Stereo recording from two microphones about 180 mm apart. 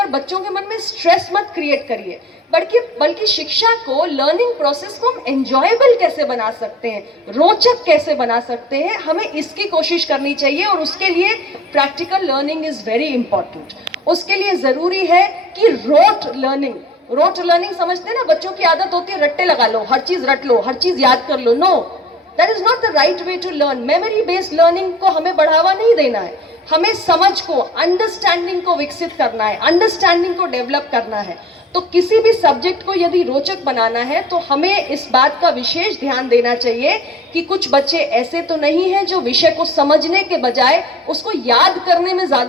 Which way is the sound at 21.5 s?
30° right (ahead or behind).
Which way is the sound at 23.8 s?
65° right (ahead or behind).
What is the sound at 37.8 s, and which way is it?
A woman's voice, 65° right (ahead or behind).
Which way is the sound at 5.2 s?
65° right (ahead or behind).